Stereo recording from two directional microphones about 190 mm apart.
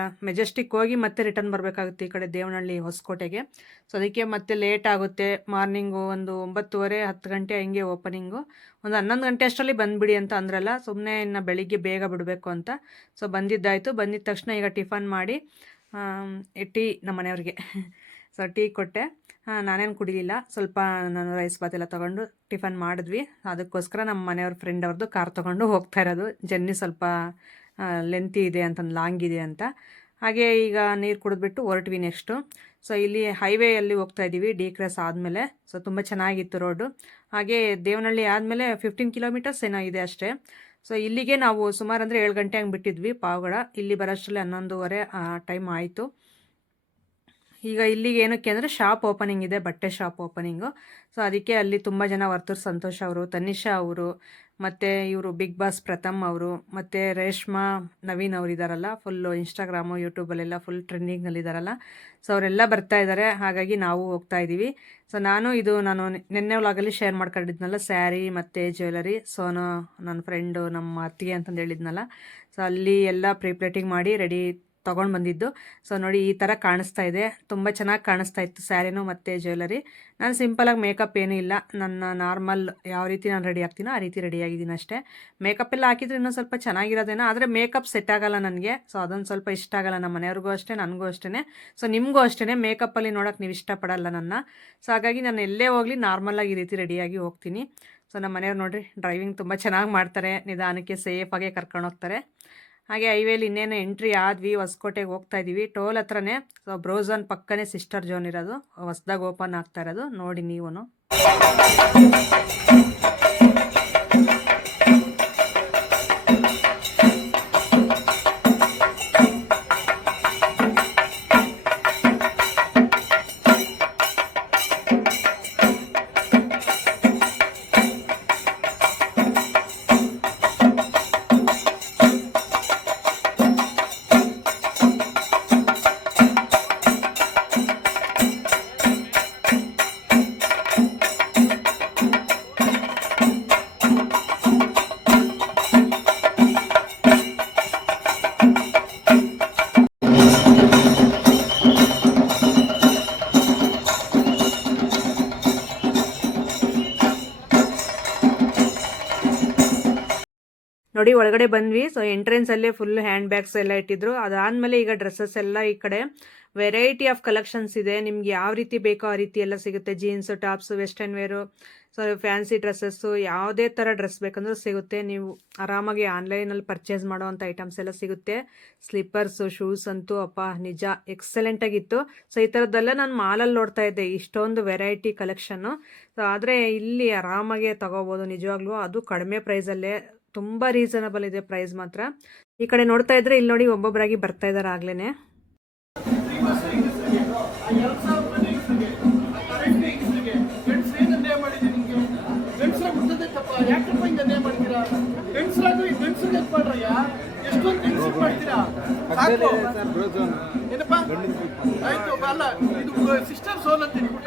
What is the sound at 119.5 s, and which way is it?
Music, 10° left (ahead or behind).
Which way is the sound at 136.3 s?
35° right (ahead or behind).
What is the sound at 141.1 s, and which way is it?
Music, 60° right (ahead or behind).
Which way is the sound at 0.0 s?
5° left (ahead or behind).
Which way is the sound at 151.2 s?
15° right (ahead or behind).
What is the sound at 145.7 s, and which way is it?
Music, 20° right (ahead or behind).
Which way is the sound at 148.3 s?
10° right (ahead or behind).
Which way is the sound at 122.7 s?
25° right (ahead or behind).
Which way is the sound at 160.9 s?
10° left (ahead or behind).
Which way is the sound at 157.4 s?
50° right (ahead or behind).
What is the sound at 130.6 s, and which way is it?
Music, 30° right (ahead or behind).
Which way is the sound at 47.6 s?
10° left (ahead or behind).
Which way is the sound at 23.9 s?
5° left (ahead or behind).